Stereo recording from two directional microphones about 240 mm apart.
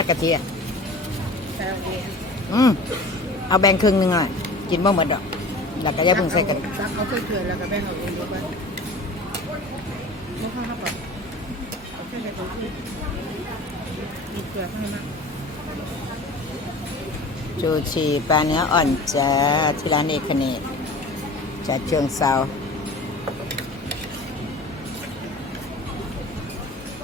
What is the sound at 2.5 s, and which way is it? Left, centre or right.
A woman's voice, centre.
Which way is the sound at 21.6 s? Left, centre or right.
Centre.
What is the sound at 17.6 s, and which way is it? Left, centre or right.
Speech, centre.